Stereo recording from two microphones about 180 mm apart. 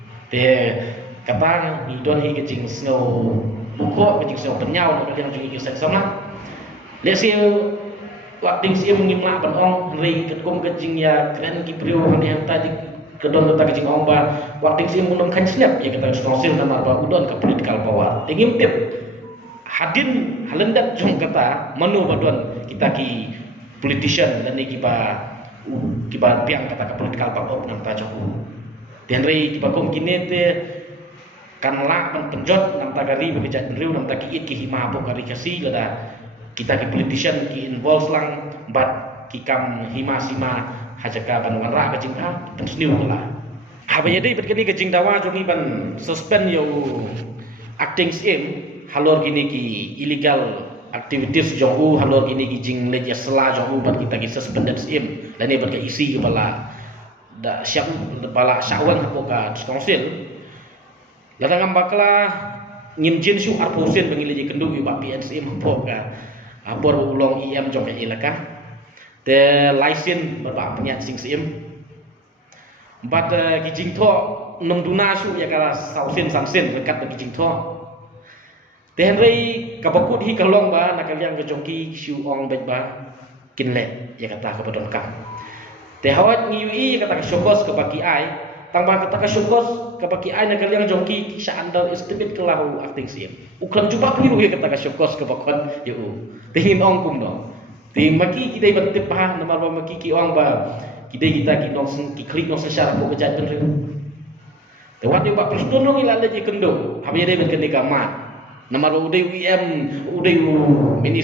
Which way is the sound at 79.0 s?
50° right (ahead or behind).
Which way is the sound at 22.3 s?
45° right (ahead or behind).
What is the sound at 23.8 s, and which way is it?
A man's voice, 45° right (ahead or behind).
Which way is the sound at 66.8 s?
50° right (ahead or behind).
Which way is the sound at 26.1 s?
45° right (ahead or behind).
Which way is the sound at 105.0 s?
50° right (ahead or behind).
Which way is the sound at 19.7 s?
45° right (ahead or behind).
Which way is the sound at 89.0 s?
50° right (ahead or behind).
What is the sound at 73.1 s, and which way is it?
A man's voice, 50° right (ahead or behind).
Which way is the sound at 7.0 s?
45° right (ahead or behind).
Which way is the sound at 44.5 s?
45° right (ahead or behind).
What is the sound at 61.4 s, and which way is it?
A man's voice, 50° right (ahead or behind).